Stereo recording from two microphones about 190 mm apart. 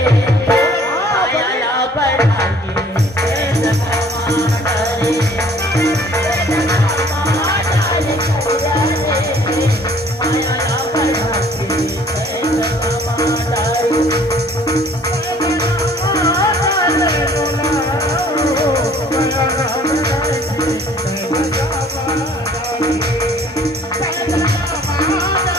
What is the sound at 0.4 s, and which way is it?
Music, 15° left (ahead or behind).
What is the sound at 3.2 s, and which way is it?
Music, 60° right (ahead or behind).